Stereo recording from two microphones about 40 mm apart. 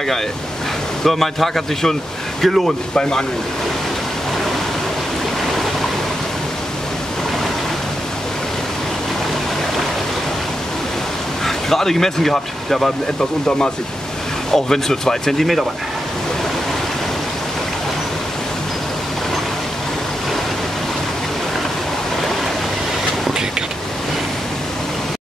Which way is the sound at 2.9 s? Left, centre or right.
Centre.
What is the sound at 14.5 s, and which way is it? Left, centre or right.
Speech, centre.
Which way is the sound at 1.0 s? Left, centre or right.
Centre.